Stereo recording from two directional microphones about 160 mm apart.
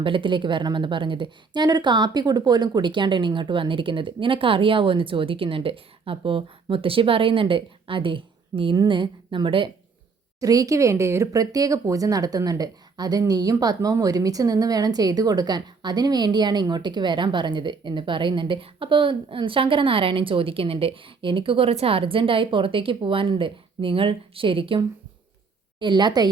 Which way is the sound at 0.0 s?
30° right (ahead or behind).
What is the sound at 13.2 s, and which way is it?
A woman's voice, 25° right (ahead or behind).